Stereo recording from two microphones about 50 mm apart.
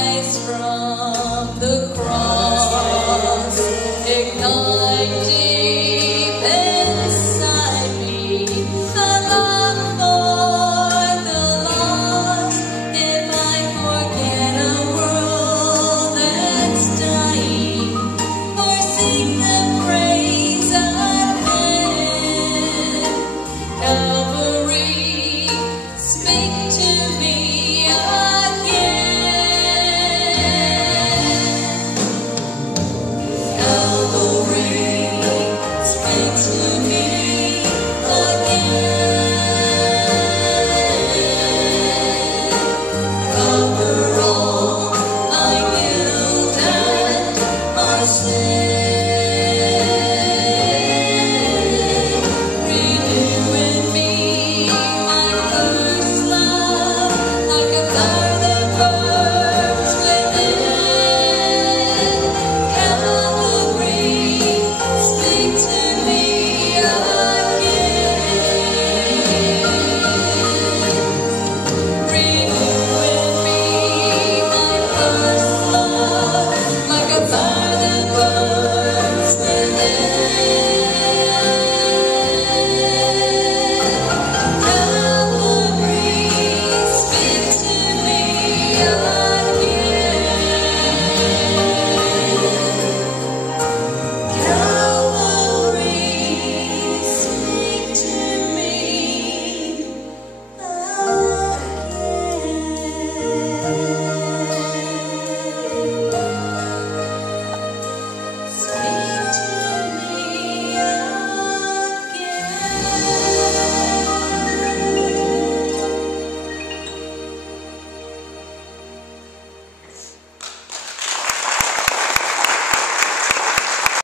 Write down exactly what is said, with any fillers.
From the cross, ignite deep inside me the love for the lost. If I forget a world that's dying, forsake the praise of heaven, Calvary, speak to me.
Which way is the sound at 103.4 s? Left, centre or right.
Left.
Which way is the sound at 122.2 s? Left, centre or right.
Centre.